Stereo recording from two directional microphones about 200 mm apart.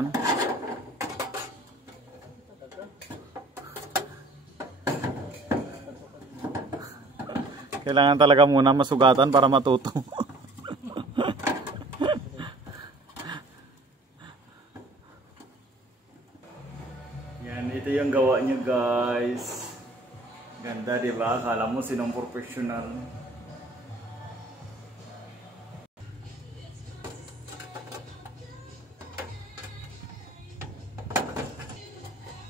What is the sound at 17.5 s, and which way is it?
A man's voice, 5° right (ahead or behind).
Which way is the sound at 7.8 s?
25° right (ahead or behind).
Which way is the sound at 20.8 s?
10° right (ahead or behind).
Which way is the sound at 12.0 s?
25° right (ahead or behind).